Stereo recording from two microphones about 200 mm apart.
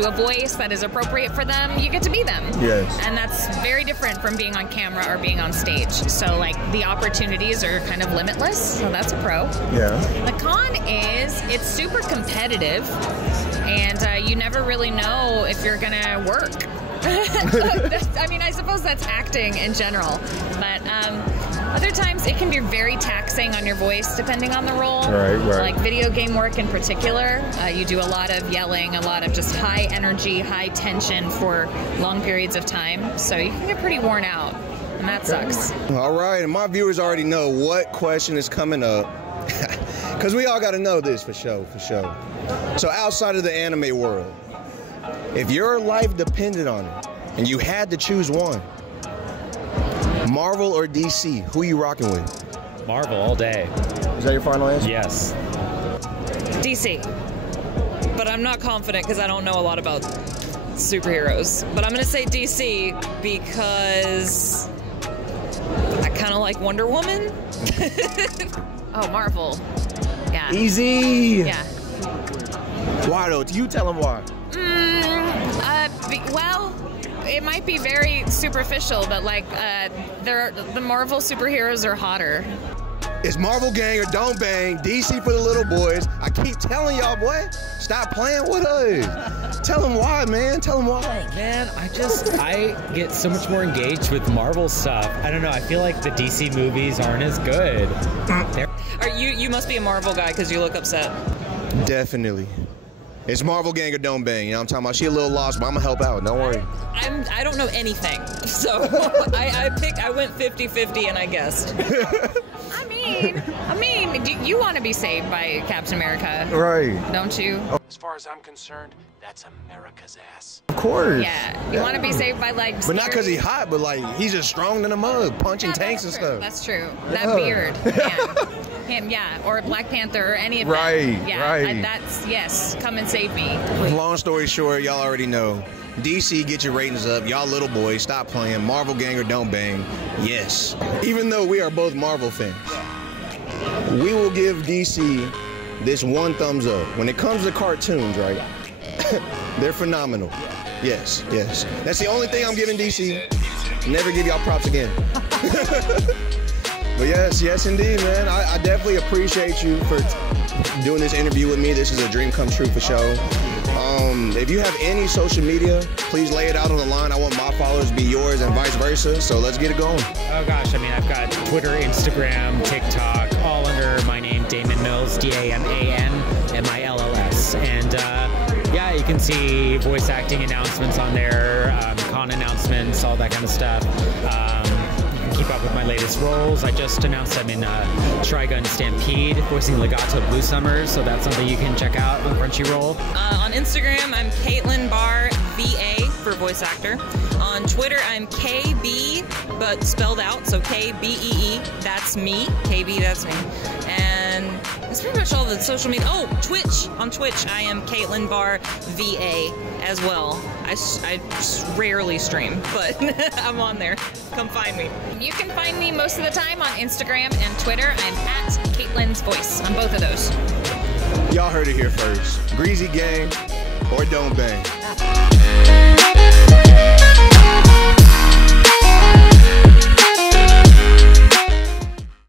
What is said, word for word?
a voice that is appropriate for them, you get to be them. Yes. And that's very different from being on camera or being on stage. So like the opportunities are kind of limitless, so that's a pro. Yeah. The con is it's super competitive, and uh, you never really know if you're gonna work. I mean, I suppose that's acting in general, but um, other times it can be very taxing on your voice depending on the role. Right, right. Like video game work in particular, uh, you do a lot of yelling, a lot of just high energy, high tension for long periods of time, so you can get pretty worn out, and that sucks. All right, and my viewers already know what question is coming up, because we all got to know this for sure, for sure. So outside of the anime world, if your life depended on it and you had to choose one, Marvel or D C, who are you rocking with? Marvel all day. Is that your final answer? Yes. D C. But I'm not confident because I don't know a lot about superheroes. But I'm going to say D C because I kind of like Wonder Woman. Oh, Marvel. Yeah. Easy. Yeah. Why though? You tell them why. Mm, uh, be, well, it might be very superficial, but like, uh, they're, the Marvel superheroes are hotter. It's Marvel gang or don't bang, D C for the little boys. I keep telling y'all, boy, stop playing with us. Tell them why, man. Tell them why. Man, I just, I get so much more engaged with Marvel stuff. I don't know, I feel like the D C movies aren't as good. Are you, you must be a Marvel guy because you look upset. Definitely. It's Marvel gang or don't bang, you know what I'm talking about? She a little lost, but I'm gonna help out, don't worry. I'm, I don't know anything, so I, I picked, I went fifty fifty and I guessed. I mean, I mean, do you want to be saved by Captain America? Right. Don't you? As far as I'm concerned, that's America's ass. Of course. Yeah, you yeah. want to be saved by like... But scary... not because he's hot, but like, he's just strong than a mug, punching yeah, tanks and true. stuff. That's true. That yeah. beard, man. Him, yeah, or Black Panther, or any of that. Right, yeah, right. I, that's, yes, come and save me. Long story short, y'all already know. D C, get your ratings up. Y'all little boys, stop playing. Marvel gang or don't bang, yes. Even though we are both Marvel fans, we will give D C this one thumbs up. When it comes to cartoons, right, they're phenomenal. Yes, yes. That's the only thing I'm giving D C. Never give y'all props again. But yes, yes indeed, man. I, I definitely appreciate you for doing this interview with me. This is a dream come true for sure. Um, if you have any social media, please lay it out on the line. I want my followers to be yours and vice versa. So let's get it going. Oh gosh, I mean, I've got Twitter, Instagram, TikTok, all under my name, Damon Mills, D A M A N M I L L S. And uh, yeah, you can see voice acting announcements on there, um, con announcements, all that kind of stuff. Um, Keep up with my latest roles. I just announced I'm in uh, Trigun Stampede, voicing Legato Blue Summers, so that's something you can check out on Crunchyroll. Uh, on Instagram, I'm Caitlin Barr, V A for voice actor. On Twitter, I'm K B, but spelled out, so K B E E, that's me. K B, that's me. And that's pretty much all the social media. Oh, Twitch. On Twitch, I am Caitlin Barr, V A as well. I, I rarely stream, but I'm on there. Come find me. You can find me most of the time on Instagram and Twitter. I'm at Caitlin's Voice on both of those. Y'all heard it here first. Greasy gang or don't bang.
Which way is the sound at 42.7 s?
50° right (ahead or behind).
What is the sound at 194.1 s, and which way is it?
Music, 55° right (ahead or behind).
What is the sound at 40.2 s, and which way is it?
Speech, 55° right (ahead or behind).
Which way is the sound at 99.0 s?
55° right (ahead or behind).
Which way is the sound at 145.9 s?
40° right (ahead or behind).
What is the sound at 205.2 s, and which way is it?
Speech, 55° right (ahead or behind).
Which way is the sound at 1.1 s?
55° right (ahead or behind).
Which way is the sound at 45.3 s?
55° right (ahead or behind).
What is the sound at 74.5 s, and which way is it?
Music, 55° right (ahead or behind).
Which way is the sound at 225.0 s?
Centre (ahead or behind).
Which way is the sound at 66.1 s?
55° right (ahead or behind).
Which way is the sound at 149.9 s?
45° right (ahead or behind).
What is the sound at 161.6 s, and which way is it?
A man's voice, 55° right (ahead or behind).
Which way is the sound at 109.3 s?
55° right (ahead or behind).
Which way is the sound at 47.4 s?
55° right (ahead or behind).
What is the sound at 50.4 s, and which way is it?
Speech, 55° right (ahead or behind).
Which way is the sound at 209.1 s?
55° right (ahead or behind).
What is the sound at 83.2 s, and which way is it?
Music, 55° right (ahead or behind).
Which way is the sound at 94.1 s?
55° right (ahead or behind).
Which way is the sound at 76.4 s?
50° right (ahead or behind).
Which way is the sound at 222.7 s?
55° right (ahead or behind).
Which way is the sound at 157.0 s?
55° right (ahead or behind).